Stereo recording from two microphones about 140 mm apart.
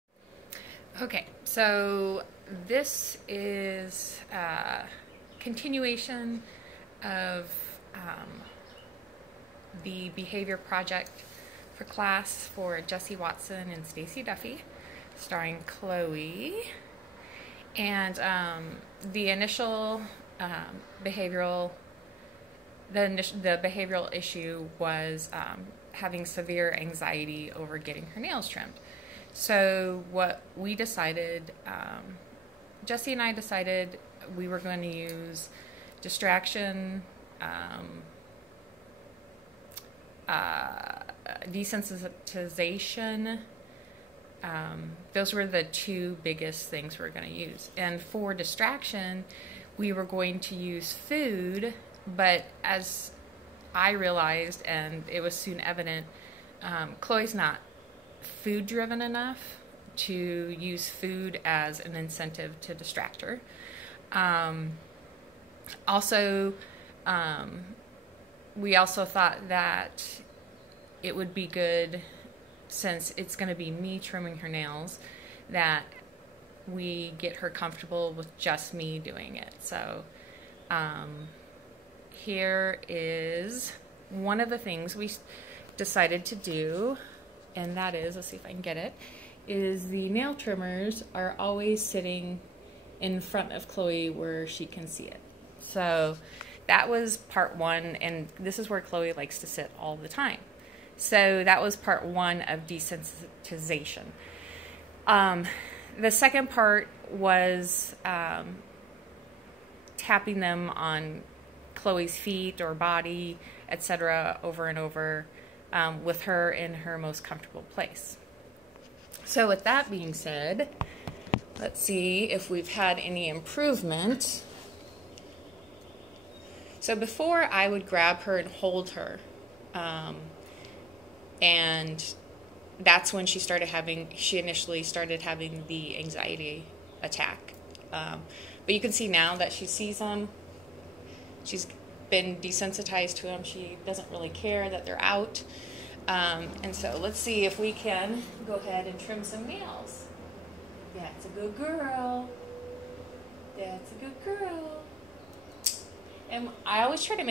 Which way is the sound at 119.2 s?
15° right (ahead or behind).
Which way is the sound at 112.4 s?
10° right (ahead or behind).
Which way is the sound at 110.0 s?
10° right (ahead or behind).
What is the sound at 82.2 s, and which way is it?
A woman's voice, 15° right (ahead or behind).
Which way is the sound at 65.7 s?
10° right (ahead or behind).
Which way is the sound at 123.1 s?
Centre (ahead or behind).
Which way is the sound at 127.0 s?
5° right (ahead or behind).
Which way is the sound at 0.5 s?
15° right (ahead or behind).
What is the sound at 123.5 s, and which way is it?
Speech, 20° left (ahead or behind).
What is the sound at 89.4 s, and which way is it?
Speech, 15° left (ahead or behind).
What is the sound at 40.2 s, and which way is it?
Purr, 15° right (ahead or behind).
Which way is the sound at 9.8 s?
10° right (ahead or behind).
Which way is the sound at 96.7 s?
10° right (ahead or behind).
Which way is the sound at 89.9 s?
15° left (ahead or behind).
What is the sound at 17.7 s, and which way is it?
A woman's voice, 10° right (ahead or behind).